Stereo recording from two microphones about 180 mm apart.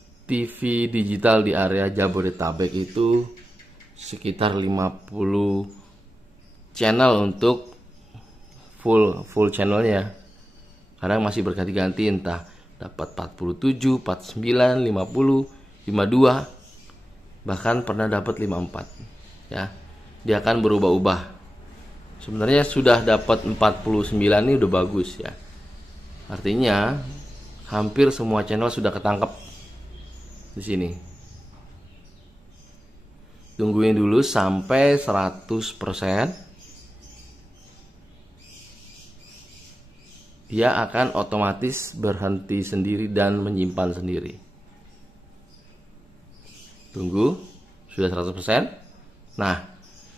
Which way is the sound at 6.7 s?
5° left (ahead or behind).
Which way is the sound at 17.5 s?
5° left (ahead or behind).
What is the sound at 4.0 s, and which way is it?
Speech, 35° right (ahead or behind).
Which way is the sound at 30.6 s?
5° right (ahead or behind).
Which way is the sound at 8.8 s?
10° right (ahead or behind).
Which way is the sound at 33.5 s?
Centre (ahead or behind).